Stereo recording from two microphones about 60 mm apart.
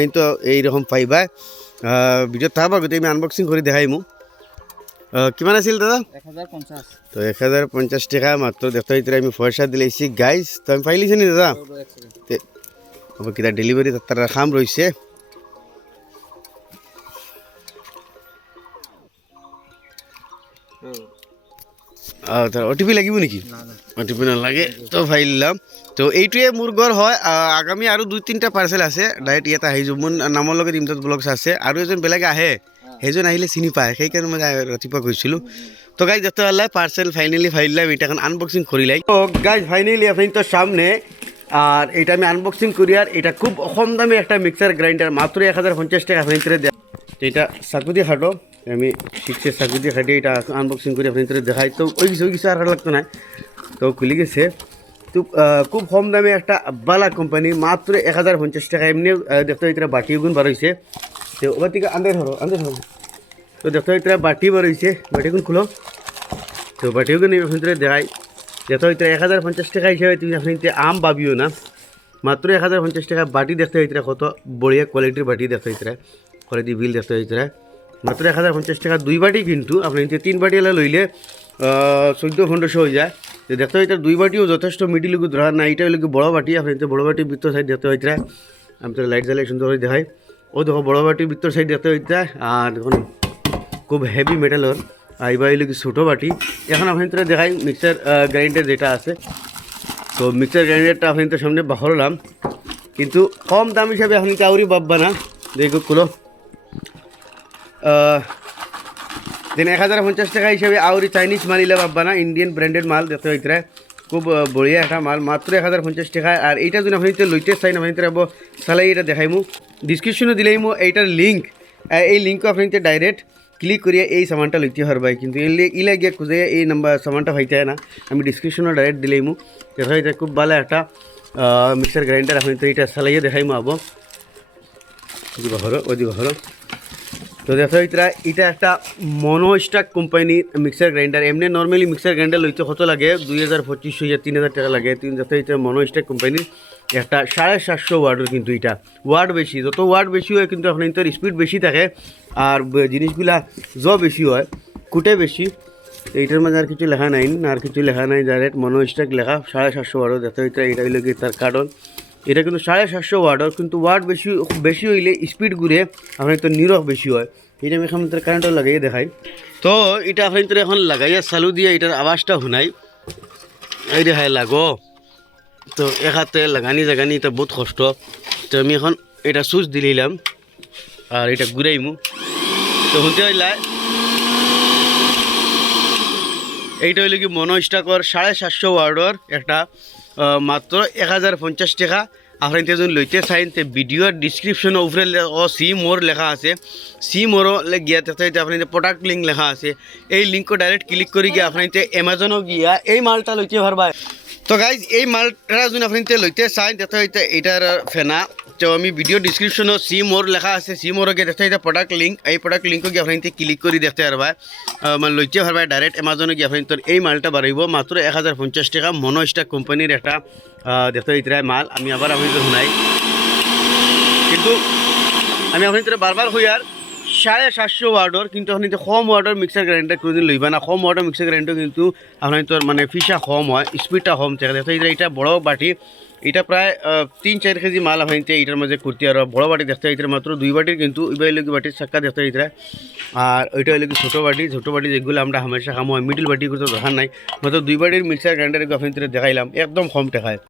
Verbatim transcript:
কিন্তু এইরকম পাইবা ভিডিও থাকবা গোটেই আমি আনবক্সিং করে দেখাই মু কিমান আছিল দাদা এক হাজার পঞ্চাশ তো এক হাজার পঞ্চাশ টাকা মাত্র দেখতে হইতে আমি পয়সা দিলাইছি গাইস তো আমি পাইলিছি নি দাদা আবার কিটা ডেলিভারি তার খাম রইছে ওটিপি লাগিব নাকি ওটিপি নালাগে তো ফাইলাম তো এইটোৱে মোৰ ঘৰ হয় আগামী আৰু দুই তিনিটা পাৰ্চেল আছে ডাইৰেক্ট ইয়াত আহি যাব মোৰ নামৰ লগত ইমতাজ ব্লগছ আছে আৰু এজন বেলেগ আহে সেইজন আহিলে চিনি পায় সেইকাৰণে মই ৰাতিপুৱা কৈছিলোঁ তো গাইজ দেখতে পারলে পার্সেল ফাইনালি ফাইলাম এটা এখন আনবক্সিং করিলাই তো গাইজ ফাইনালি আপনি তো সামনে আর এটা আমি আনবক্সিং করি আর এটা খুব কম দামে একটা মিক্সার গ্রাইন্ডার মাত্র এক হাজার পঞ্চাশ টাকা আপনার দেয় এটা চাকু দিয়ে খাটো আমি শিখছে চাকু দিয়ে খাটিয়ে এটা আনবক্সিং করে আপনার দেখাই তো ওই কিছু ওই কিছু আর লাগতো না তো খুলে গেছে তো খুব কম দামে একটা বালা কোম্পানি মাত্র এক হাজার পঞ্চাশ টাকা এমনি দেখতে এটা বাটি গুণ বার হয়েছে তো ওবার থেকে আন্দাজ ধরো আন্দাজ ধরো তো দেখতে এটা বাটি বার হয়েছে বাটি গুণ খুলো তো বাটি গুণ আপনার দেখাই দেখতে এটা এক হাজার পঞ্চাশ টাকা হিসাবে তুমি আপনি আম পাবিও না মাত্র এক হাজার পঞ্চাশ টাকা বাটি দেখতে এটা কত বড়িয়া কোয়ালিটির বাটি দেখতে এটা কোয়ালিটি বিল দেখতে এটা মাত্র এক হাজার পঞ্চাশ টাকা দুই বাটি কিন্তু আপনি তিন বাটি এলা লইলে চৌদ্দ পনেরোশো হয়ে যায় তো দেখতে এটা দুই বাটিও যথেষ্ট মিডিল ধরা না এটা হলো বড় বাটি আপনি বড় বাটির ভিতর সাইড দেখতে এটা আমি তো লাইট জ্বালাই সুন্দর করে দেখাই ও দেখো বড় বাটির ভিতর সাইড দেখতে এটা আর দেখুন খুব হেভি মেটালর আর এবার হলো কি ছোটো বাটি এখন আপনি তো দেখাই মিক্সার গ্রাইন্ডার যেটা আছে তো মিক্সার গ্রাইন্ডারটা আপনি তো সামনে বাহরলাম কিন্তু কম দাম হিসাবে আপনি তো আরই পাববা না দেখো কুলো দেন এক হাজার পঞ্চাশ টাকা হিসাবে আউরি চাইনিজ মাল ইলা পাববা না ইন্ডিয়ান ব্র্যান্ডেড মাল দেখতে হইতে খুব বড়িয়া একটা মাল মাত্র এক হাজার পঞ্চাশ টাকা আর এইটা যদি আপনি লইতে চাই আপনি তাহলে এটা দেখাইমু ডিসক্রিপশনে দিলেইমু এইটার লিঙ্ক এই লিঙ্কও আপনি ডাইরেক্ট ক্লিক করিয়া এই সামানটা লইতে পারবাই কিন্তু ইলা গিয়ে খুঁজে এই নাম্বার সামানটা হইতে হয় না আমি ডিসক্রিপশনে ডাইরেক্ট দিলেইমু দেখা এটা খুব ভালো একটা মিক্সার গ্রাইন্ডার আপনি তো এটা চালাইয়ে দেখাইমু আবো দিবা হলো ও দিবা হলো তো দেখো এটা এটা একটা মনোস্টাক কোম্পানির মিক্সার গ্রাইন্ডার এমনি নর্মালি মিক্সার গ্রাইন্ডার লইতে কত লাগে দুই হাজার পঁচিশশো হাজার তিন হাজার টাকা লাগে তিন দেখো এটা মনোস্টাক কোম্পানির একটা সাড়ে সাতশো ওয়ার্ডের কিন্তু এটা ওয়ার্ড বেশি যত ওয়ার্ড বেশি হয় কিন্তু আপনার তোর স্পিড বেশি থাকে আর জিনিসগুলা জ বেশি হয় কুটে বেশি এইটার মাঝে আর কিছু লেখা নাই আর কিছু লেখা নাই ডাইরেক্ট মনোস্টাক লেখা সাড়ে সাতশো ওয়ার্ডর দেখো এটা এটা হইল কি তার কারণ এটা কিন্তু সাড়ে সাতশো ওয়ার্ডর কিন্তু ওয়ার্ড বেশি বেশি হইলে স্পিড ঘুরে আপনার তো নিরহ বেশি হয় এটা আমি এখন কারেন্টও লাগাইয়ে দেখাই তো এটা আপনি তো এখন লাগাইয়া চালু দিয়ে এটার আওয়াজটা শুনাই এই দেখাই লাগো তো এক হাতে লাগানি জাগানি এটা বহুত কষ্ট তো আমি এখন এটা সুইচ দিলাম আর এটা ঘুরাইমু তো শুনতে হইলা এইটা হইল কি মনোস্টাকর সাড়ে সাতশো ওয়ার্ডর একটা মাত্র এক হাজার পঞ্চাশ টাকা আপনার যদি লইতে চাইন তো ভিডিওর ডিসক্রিপশন উপরে ও সি মোর লেখা আছে সি মোরও গিয়া দেখতে আপনার প্রোডাক্ট লিঙ্ক লেখা আছে এই লিঙ্কও ডাইরেক্ট ক্লিক করে গিয়ে আপনার অ্যামাজনও গিয়া এই মালটা লইতে পারবা তো গাইজ এই মালটা যদি আপনি লইতে চাইন দেখতে এটার ফেনা তো আমি ভিডিও ডিসক্রিপশনও সি মোর লেখা আছে সি মোরও গিয়ে দেখতে প্রোডাক্ট লিঙ্ক এই প্রোডাক্ট লিঙ্কও গিয়ে আপনি ক্লিক করে দেখতে পারবা মানে লইতে পারবা ডাইরেক্ট অ্যামাজনে গিয়ে আপনি এই মালটা বাড়াইব মাত্র এক হাজার পঞ্চাশ টাকা মনোস্টাক কোম্পানির একটা দেখতে ইতরায় মাল আমি আবার আপনি শুনাই কিন্তু আমি আপনি বারবার হই আর সাড়ে সাতশো ওয়ার্ডর কিন্তু আপনি কম ওয়ার্ডর মিক্সার গ্রাইন্ডার কোনোদিন লইবা না কম ওয়ার্ডর মিক্সার গ্রাইন্ডার কিন্তু আপনার তোর মানে ফিসা কম হয় স্পিডটা কম থাকে দেখতে এটা বড় বাটি এটা প্রায় তিন চার কেজি মাল আপনি এইটার মাঝে করতে আর বড় বাটি দেখতে এটা মাত্র দুই বাটির কিন্তু ওই হইল কি বাটির চাক্কা দেখতে এটা আর ওইটা হইল কি ছোটো বাটি ছোটো বাটি যেগুলো আমরা হামেশা খামো মিডিল বাটি করতে দরকার নাই মাত্র দুই বাটির মিক্সার গ্রাইন্ডার আপনি দেখাইলাম একদম কম টাকায়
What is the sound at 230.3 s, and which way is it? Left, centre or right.
Speech, right.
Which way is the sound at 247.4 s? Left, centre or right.
Right.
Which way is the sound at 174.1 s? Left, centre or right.
Right.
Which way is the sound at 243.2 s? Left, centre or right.
Right.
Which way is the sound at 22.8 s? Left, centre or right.
Right.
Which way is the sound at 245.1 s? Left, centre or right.
Right.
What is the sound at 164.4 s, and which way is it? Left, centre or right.
Speech, right.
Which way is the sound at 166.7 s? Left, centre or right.
Right.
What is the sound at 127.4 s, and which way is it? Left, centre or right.
Speech, right.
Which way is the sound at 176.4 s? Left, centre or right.
Right.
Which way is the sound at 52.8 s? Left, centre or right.
Right.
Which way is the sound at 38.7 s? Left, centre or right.
Right.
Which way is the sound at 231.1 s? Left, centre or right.
Right.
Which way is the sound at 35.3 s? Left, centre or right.
Right.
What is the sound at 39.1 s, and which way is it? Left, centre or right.
Speech, right.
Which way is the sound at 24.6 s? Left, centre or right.
Right.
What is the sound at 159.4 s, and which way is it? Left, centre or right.
Speech, centre.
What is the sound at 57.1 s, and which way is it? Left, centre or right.
Speech, right.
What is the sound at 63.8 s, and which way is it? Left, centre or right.
Speech, right.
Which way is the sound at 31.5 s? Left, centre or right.
Right.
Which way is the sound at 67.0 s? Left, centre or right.
Right.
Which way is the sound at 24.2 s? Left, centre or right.
Right.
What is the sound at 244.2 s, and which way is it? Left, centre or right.
A man's voice, right.